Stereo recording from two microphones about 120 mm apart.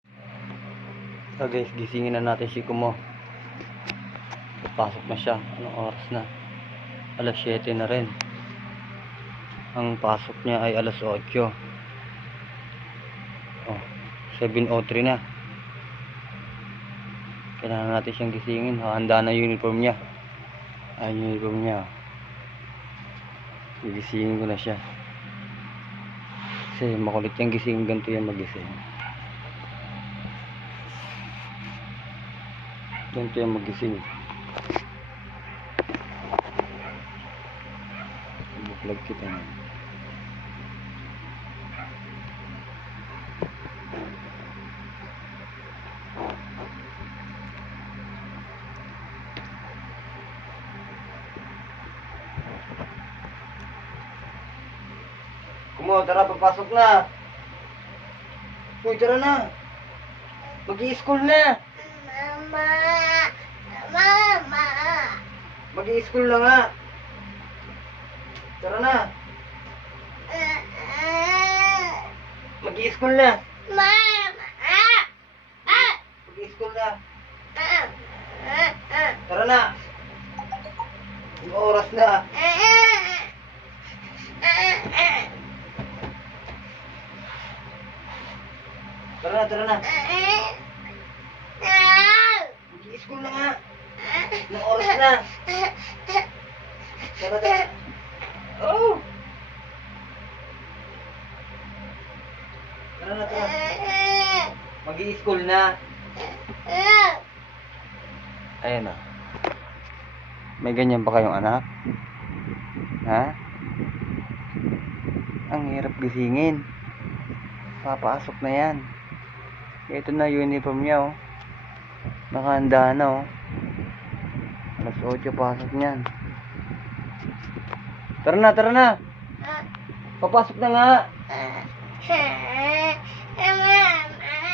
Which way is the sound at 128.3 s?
30° left (ahead or behind).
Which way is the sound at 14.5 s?
Centre (ahead or behind).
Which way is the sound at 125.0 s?
5° right (ahead or behind).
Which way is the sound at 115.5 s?
5° right (ahead or behind).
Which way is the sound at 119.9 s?
Centre (ahead or behind).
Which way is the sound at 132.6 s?
25° right (ahead or behind).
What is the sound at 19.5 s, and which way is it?
Speech, 20° right (ahead or behind).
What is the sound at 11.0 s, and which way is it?
Speech, 5° right (ahead or behind).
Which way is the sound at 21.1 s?
30° right (ahead or behind).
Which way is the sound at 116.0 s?
5° left (ahead or behind).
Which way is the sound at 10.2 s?
5° left (ahead or behind).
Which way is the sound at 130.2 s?
25° right (ahead or behind).